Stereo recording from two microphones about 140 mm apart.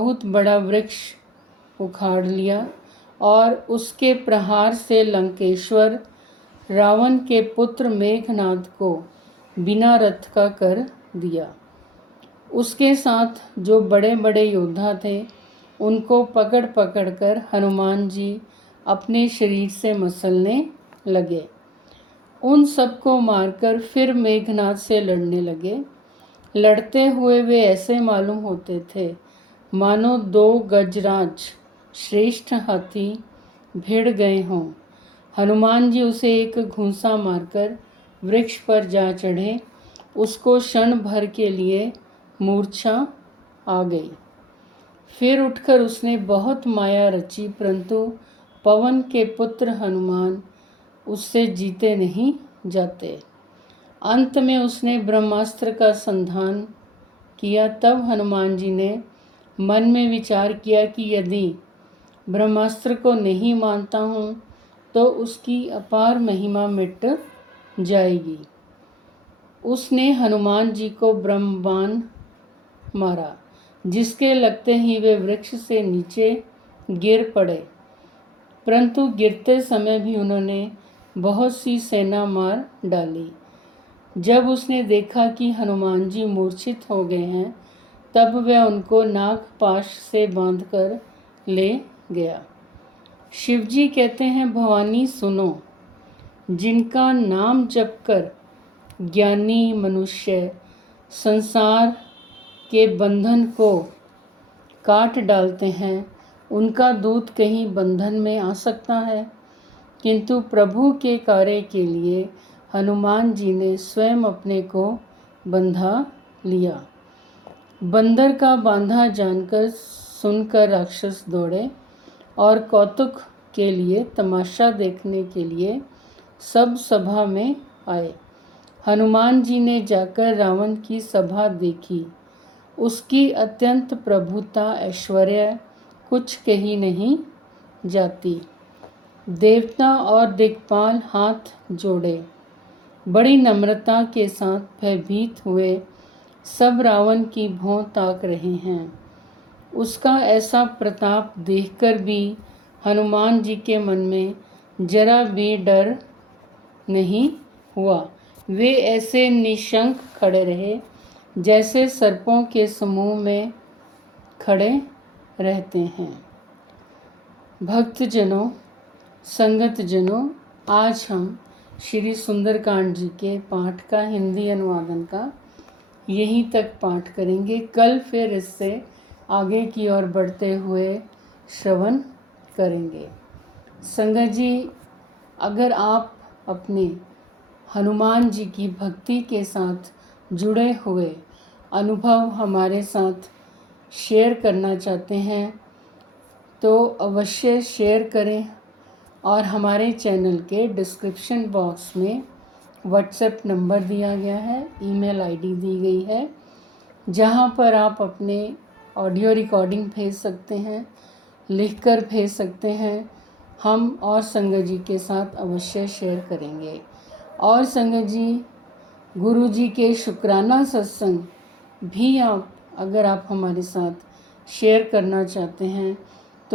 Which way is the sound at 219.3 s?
35° right (ahead or behind).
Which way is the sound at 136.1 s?
35° right (ahead or behind).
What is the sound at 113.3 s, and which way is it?
A woman's voice, 30° right (ahead or behind).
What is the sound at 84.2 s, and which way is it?
A woman's voice, 40° right (ahead or behind).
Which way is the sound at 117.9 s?
35° right (ahead or behind).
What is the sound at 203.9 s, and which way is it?
A woman's voice, 40° right (ahead or behind).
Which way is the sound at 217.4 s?
30° right (ahead or behind).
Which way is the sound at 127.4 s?
35° right (ahead or behind).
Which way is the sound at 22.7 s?
35° right (ahead or behind).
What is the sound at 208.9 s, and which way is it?
A woman's voice, 40° right (ahead or behind).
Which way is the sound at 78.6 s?
45° right (ahead or behind).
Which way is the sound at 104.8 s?
30° right (ahead or behind).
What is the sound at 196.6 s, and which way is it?
A woman's voice, 35° right (ahead or behind).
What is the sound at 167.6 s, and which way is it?
A woman's voice, 30° right (ahead or behind).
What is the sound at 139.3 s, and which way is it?
Speech, 35° right (ahead or behind).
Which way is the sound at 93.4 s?
40° right (ahead or behind).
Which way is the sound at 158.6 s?
50° right (ahead or behind).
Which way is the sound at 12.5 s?
35° right (ahead or behind).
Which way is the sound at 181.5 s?
35° right (ahead or behind).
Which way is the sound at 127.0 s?
50° right (ahead or behind).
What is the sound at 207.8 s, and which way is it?
Speech, 55° right (ahead or behind).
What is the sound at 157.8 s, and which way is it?
Speech, 50° right (ahead or behind).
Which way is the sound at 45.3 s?
35° right (ahead or behind).